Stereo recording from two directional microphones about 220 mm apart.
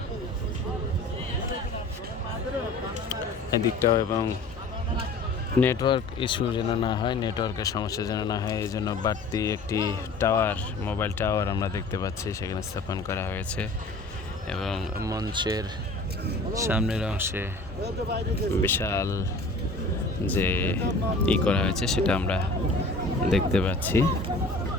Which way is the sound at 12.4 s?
15° left (ahead or behind).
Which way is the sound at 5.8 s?
20° left (ahead or behind).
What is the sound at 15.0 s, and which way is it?
Speech, 15° right (ahead or behind).